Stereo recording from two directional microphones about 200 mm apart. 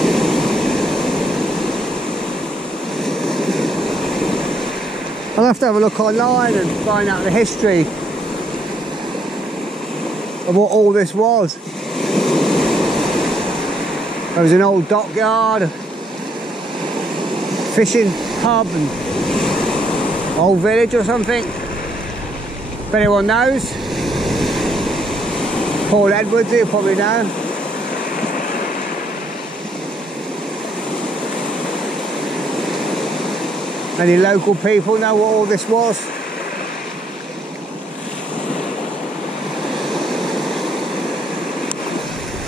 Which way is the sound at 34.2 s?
60° right (ahead or behind).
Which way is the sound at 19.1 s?
Centre (ahead or behind).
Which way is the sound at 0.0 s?
Centre (ahead or behind).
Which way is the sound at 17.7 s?
Centre (ahead or behind).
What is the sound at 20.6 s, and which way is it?
Speech, centre (ahead or behind).